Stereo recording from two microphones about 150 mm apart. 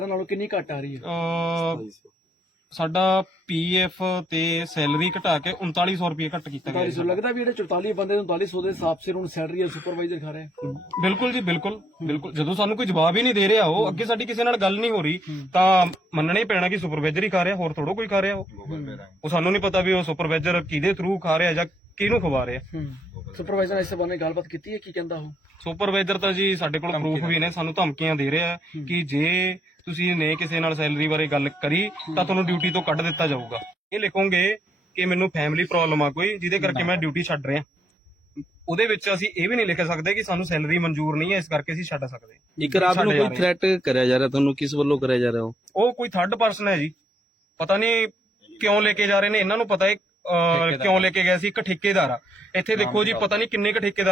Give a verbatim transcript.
ਨਾਲੋਂ ਕਿੰਨੀ ਘੱਟ ਆ ਰਹੀ ਹੈ? ਸਾਡਾ ਪੀਐਫ ਤੇ ਸੈਲਰੀ ਘਟਾ ਕੇ ਉਨਤਾਲੀ ਸੌ ਰੁਪਏ ਘੱਟ ਕੀਤਾ ਗਿਆ। ਤੁਹਾਨੂੰ ਲੱਗਦਾ ਵੀ ਜਿਹੜੇ ਚੁਤਾਲੀ ਬੰਦੇ ਉਨਤਾਲੀ ਸੌ ਦੇ ਹਿਸਾਬ ਸਿਰ ਹੁਣ ਸੈਲਰੀ ਸੁਪਰਵਾਈਜ਼ਰ ਖਾ ਰਹੇ? ਬਿਲਕੁਲ ਜੀ, ਬਿਲਕੁਲ ਬਿਲਕੁਲ। ਜਦੋਂ ਸਾਨੂੰ ਕੋਈ ਜਵਾਬ ਹੀ ਨਹੀਂ ਦੇ ਰਿਹਾ, ਉਹ ਅੱਗੇ ਸਾਡੀ ਕਿਸੇ ਨਾਲ ਗੱਲ ਨਹੀਂ ਹੋ ਰਹੀ, ਤਾਂ ਮੰਨਣਾ ਹੀ ਪੈਣਾ ਕਿ ਸੁਪਰਵਾਈਜ਼ਰ ਹੀ ਖਾ ਰਿਹਾ, ਹੋਰ ਥੋੜੋ ਕੋਈ ਖਾ ਰਿਹਾ। ਉਹ ਸਾਨੂੰ ਨਹੀਂ ਪਤਾ ਵੀ ਉਹ ਸੁਪਰਵਾਈਜ਼ਰ ਕਿਹਦੇ ਥਰੂ ਖਾ ਰਿਹਾ ਜਾਂ ਕਿਹਨੂੰ ਖਵਾ ਰਿਹਾ। ਸੁਪਰਵਾਈਜ਼ਰ ਇਸ ਬਾਰੇ ਗੱਲਬਾਤ ਕੀਤੀ ਹੈ? ਕੀ ਕਹਿੰਦਾ ਉਹ? ਸੁਪਰਵਾਈਜ਼ਰ ਤਾਂ ਜੀ ਸਾਡੇ ਕੋਲ ਪ੍ਰੂਫ ਵੀ ਨੇ, ਸਾਨੂੰ ਧਮਕੀਆਂ ਦੇ ਰਿਹਾ ਕਿ ਜੇ ਤੁਸੀਂ ਨੇ ਕਿਸੇ ਨਾਲ ਸੈਲਰੀ ਬਾਰੇ ਗੱਲ ਕਰੀ ਤਾਂ ਤੁਹਾਨੂੰ ਡਿਊਟੀ ਤੋਂ ਕੱਢ ਦਿੱਤਾ ਜਾਊਗਾ। ਇਹ ਲਿਖੋਗੇ ਕਿ ਮੈਨੂੰ ਫੈਮਿਲੀ ਪ੍ਰੋਬਲਮ ਆ ਕੋਈ ਜਿਹਦੇ ਕਰਕੇ ਮੈਂ ਡਿਊਟੀ ਛੱਡ ਰਿਹਾ, ਉਹਦੇ ਵਿੱਚ ਅਸੀਂ ਇਹ ਵੀ ਨਹੀਂ ਲਿਖ ਸਕਦੇ ਕਿ ਸਾਨੂੰ ਸੈਲਰੀ ਮਨਜ਼ੂਰ ਨਹੀਂ ਹੈ ਇਸ ਕਰਕੇ ਅਸੀਂ ਛੱਡ ਸਕਦੇ। ਇੱਕ ਰਾਤ ਨੂੰ ਕੋਈ ਥ੍ਰੈਟ ਕਰਿਆ ਜਾ ਰਿਹਾ, ਤੁਹਾਨੂੰ ਕਿਸ ਵੱਲੋਂ ਕਰਿਆ ਜਾ ਰਿਹਾ? ਉਹ ਕੋਈ ਥਰਡ ਪਰਸਨ ਹੈ ਜੀ, ਪਤਾ ਨਹੀਂ ਕਿਉਂ ਲੈ ਕੇ ਜਾ ਰਹੇ ਨੇ, ਇਹਨਾਂ ਨੂੰ ਪਤਾ ਹੈ ਕਿਉਂ ਲੈ ਕੇ ਗਏ ਸੀ। ਇੱਕ ਠੇਕੇਦਾਰ ਆ ਇੱਥੇ, ਦੇਖੋ ਜੀ, ਪਤਾ ਨਹੀਂ ਕਿੰਨੇ ਕੁ ਠੇਕੇਦਾਰ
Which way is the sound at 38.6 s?
5° left (ahead or behind).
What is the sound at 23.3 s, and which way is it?
A man's voice, 85° left.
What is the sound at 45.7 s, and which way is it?
A man's voice, 10° left (ahead or behind).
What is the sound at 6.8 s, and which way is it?
Speech, 65° left (ahead or behind).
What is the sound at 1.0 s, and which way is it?
Mantra, centre (ahead or behind).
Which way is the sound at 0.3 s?
65° left (ahead or behind).